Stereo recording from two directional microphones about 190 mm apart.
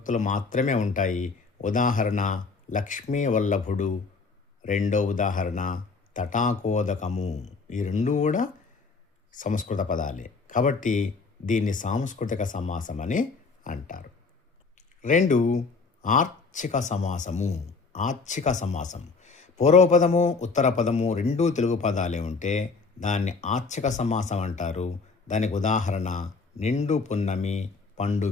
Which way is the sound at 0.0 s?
40° left (ahead or behind).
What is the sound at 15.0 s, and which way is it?
A man's voice, 40° left (ahead or behind).